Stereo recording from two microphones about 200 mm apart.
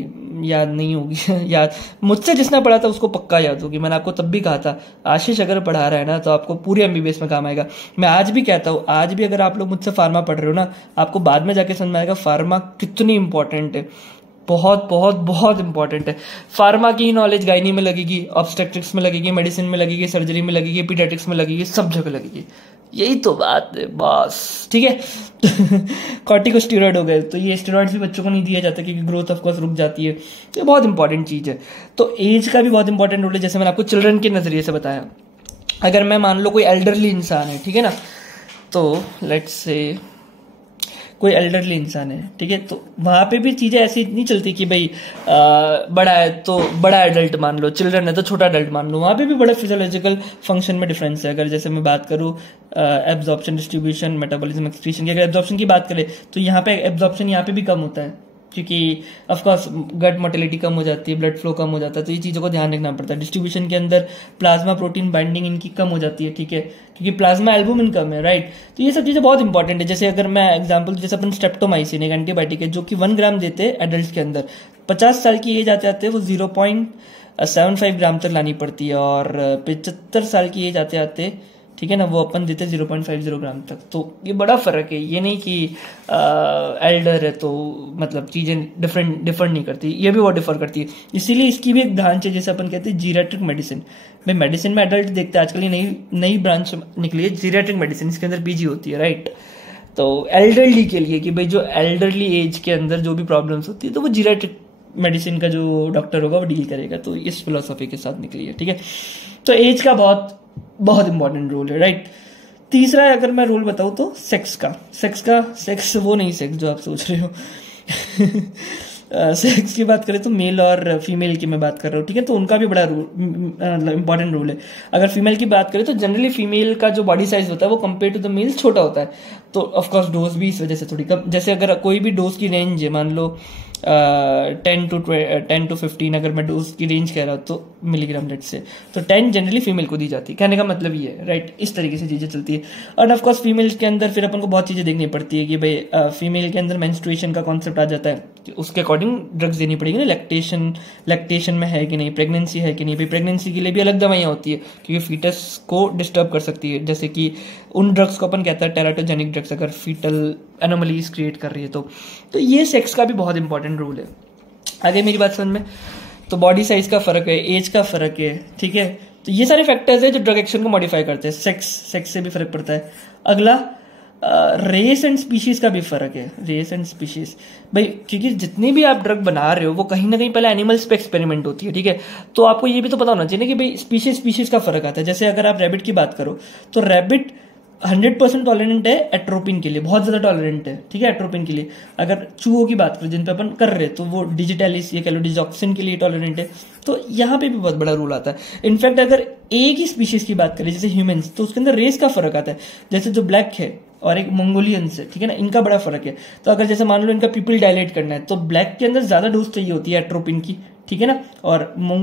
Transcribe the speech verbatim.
याद नहीं होगी याद मुझसे जिसने पढ़ा था उसको पक्का याद होगी। मैंने आपको तब भी कहा था आशीष अगर पढ़ा रहा है ना तो आपको पूरे एमबीबीएस में काम आएगा। मैं आज भी कहता हूँ, आज भी अगर आप लोग मुझसे फार्मा पढ़ रहे हो ना, आपको बाद में जाके समझ में आएगा फार्मा कितनी इंपॉर्टेंट है। बहुत बहुत बहुत इंपॉर्टेंट है। फार्मा की नॉलेज गायनी में लगेगी, ऑब्स्टेट्रिक्स में लगेगी, मेडिसिन में लगेगी, सर्जरी में लगेगी, पीडियाट्रिक्स में लगेगी, सब जगह लगेगी। यही तो बात है बस, ठीक है। कॉर्टिकोस्टेरॉइड हो गए, तो ये स्टेरॉइड्स भी बच्चों को नहीं दिया जाता क्योंकि ग्रोथ ऑफ कोर्स रुक जाती है। ये बहुत इंपॉर्टेंट चीज़ है। तो एज का भी बहुत इंपॉर्टेंट रोल है, जैसे मैंने आपको चिल्ड्रन के नज़रिए से बताया। अगर मैं मान लो कोई एल्डरली इंसान है, ठीक है ना, तो लेट्स से कोई एल्डरली इंसान है, ठीक है, तो वहाँ पे भी चीज़ें ऐसी नहीं चलती कि भाई आ, बड़ा है तो बड़ा एडल्ट मान लो, चिल्ड्रन है तो छोटा एडल्ट मान लो। वहाँ पे भी बड़ा फिजियोलॉजिकल फंक्शन में डिफरेंस है। अगर जैसे मैं बात करूँ एब्जॉर्प्शन, डिस्ट्रीब्यूशन, मेटाबॉलिज्म, एक्सक्रीशन की, अगर एब्जॉर्प्शन की बात करें तो यहाँ पे एब्जॉर्प्शन यहाँ पे भी कम होता है क्योंकि ऑफकोर्स गट मोटिलिटी कम हो जाती है, ब्लड फ्लो कम हो जाता है, तो ये चीज़ों को ध्यान रखना पड़ता है। डिस्ट्रीब्यूशन के अंदर प्लाज्मा प्रोटीन बाइंडिंग इनकी कम हो जाती है, ठीक है, क्योंकि प्लाज्मा एल्बुमिन कम है, राइट। तो ये सब चीज़ें बहुत इंपॉर्टेंट है। जैसे अगर मैं एग्जांपल, जैसे अपन स्ट्रेप्टोमाइसिन एक एंटीबायोटिक है जो कि वन ग्राम देते हैं एडल्ट के अंदर, पचास साल की एज आते आते वो zero point seven five gram तक लानी पड़ती है, और पचहत्तर साल की एज आते आते, ठीक है ना, वो अपन देते जीरो पॉइंट फाइव जीरो ग्राम तक। तो ये बड़ा फर्क है। ये नहीं कि एल्डर है तो मतलब चीज़ें डिफरेंट डिफर नहीं करती, ये भी बहुत डिफर करती है। इसीलिए इसकी भी एक ब्रांच है, जैसे अपन कहते हैं जीरियाट्रिक मेडिसिन। भाई मेडिसिन में एडल्ट देखते हैं आजकल, ये नई नई ब्रांच निकली है जीरियाट्रिक मेडिसिन, इसके अंदर पीजी होती है, राइट। तो एल्डरली के लिए कि भाई जो एल्डरली एज के अंदर जो भी प्रॉब्लम्स होती है तो वो जीरियाट्रिक मेडिसिन का जो डॉक्टर होगा वो डील करेगा। तो इस फिलोसफी के साथ निकली है, ठीक है। तो एज का बहुत बहुत इंपॉर्टेंट रोल है, राइट। तीसरा अगर मैं रोल बताऊं तो सेक्स का सेक्स का सेक्स वो नहीं सेक्स जो आप सोच रहे हो। सेक्स की बात करें तो मेल और फीमेल की मैं बात कर रहा हूँ, ठीक है, तो उनका भी बड़ा रोल मतलब इंपॉर्टेंट रोल है। अगर फीमेल की बात करें तो जनरली फीमेल का जो बॉडी साइज होता है वो कंपेयर टू द मेल छोटा होता है, तो ऑफकोर्स डोज भी इस वजह से थोड़ी कम। जैसे अगर कोई भी डोज की रेंज है, मान लो ten to ten to fifteen, अगर मैं डोज की रेंज कह रहा हूँ तो मिलीग्राम लेट से, तो टेन जनरली फीमेल को दी जाती है। कहने का मतलब ये है, राइट। इस तरीके से चीज़ें चलती है। और ऑफकोर्स फीमेल के अंदर फिर अपन को बहुत चीज़ें देखनी पड़ती है कि भाई फीमेल के अंदर मेंस्ट्रुएशन का कॉन्सेप्ट आ जाता है, उसके अकॉर्डिंग ड्रग्स देनी पड़ेगी ना। लैक्टेशन लैक्टेशन में है कि नहीं, प्रेगनेंसी है कि नहीं। भाई प्रेगनेंसी के लिए भी अलग दवाइयाँ होती है क्योंकि फीटस को डिस्टर्ब कर सकती है, जैसे कि उन ड्रग्स को अपन कहता है टेराटोजेनिक ड्रग्स, अगर फीटल एनोमलीज क्रिएट कर रही है तो तो ये सेक्स का भी बहुत इंपॉर्टेंट रोल है। आगे मेरी बात समझ में, तो बॉडी साइज का फर्क है, एज का फर्क है, ठीक है, तो ये सारे फैक्टर्स है जो ड्रग एक्शन को मॉडिफाई करते हैं। सेक्स सेक्स से भी फर्क पड़ता है। अगला रेस एंड स्पीशीज का भी फर्क है, रेस एंड स्पीशीज। भाई क्योंकि जितनी भी आप ड्रग बना रहे हो वो कहीं ना कहीं पहले एनिमल्स पे एक्सपेरिमेंट होती है, ठीक है, तो आपको ये भी तो पता होना चाहिए कि भाई स्पीशीज स्पीशीज का फर्क आता है। जैसे अगर आप रैबिट की बात करो तो रैबिट हंड्रेड परसेंट टॉलरेंट है एट्रोपिन के लिए, बहुत ज्यादा टॉलरेंट है, ठीक है, एट्रोपिन के लिए। अगर चूहों की बात करें जिन पे अपन कर रहे तो वो डिजिटलिस या कैलोडिजॉक्सिन के लिए टॉलरेंट है, तो यहाँ पे भी बहुत बड़ा रूल आता है। इनफैक्ट अगर एक ही स्पीशीज की बात करें जैसे ह्यूमंस, तो उसके अंदर रेस का फर्क आता है। जैसे जो ब्लैक है और एक मंगोलियंस है, ठीक है ना, इनका बड़ा फर्क है। तो अगर जैसे मान लो इनका पीपल डायलेट करना है तो ब्लैक के अंदर ज्यादा डोज चाहिए होती है एट्रोपिन की, ठीक है ना, और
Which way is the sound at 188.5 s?
30° left (ahead or behind).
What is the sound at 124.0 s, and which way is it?
Speech, 35° left (ahead or behind).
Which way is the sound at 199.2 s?
90° left.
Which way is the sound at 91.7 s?
35° left (ahead or behind).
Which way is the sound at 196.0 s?
25° left (ahead or behind).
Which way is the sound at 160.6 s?
5° left (ahead or behind).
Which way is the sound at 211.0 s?
35° left (ahead or behind).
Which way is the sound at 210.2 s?
90° left.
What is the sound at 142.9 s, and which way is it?
Speech, 30° left (ahead or behind).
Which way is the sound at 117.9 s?
20° left (ahead or behind).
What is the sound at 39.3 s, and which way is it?
A man's voice, 15° left (ahead or behind).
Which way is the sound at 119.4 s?
30° left (ahead or behind).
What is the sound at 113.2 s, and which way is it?
Speech, 35° left (ahead or behind).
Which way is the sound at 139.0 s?
25° left (ahead or behind).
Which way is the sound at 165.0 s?
15° left (ahead or behind).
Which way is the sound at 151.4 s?
25° left (ahead or behind).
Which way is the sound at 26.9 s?
35° left (ahead or behind).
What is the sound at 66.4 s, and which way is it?
Speech, 90° left.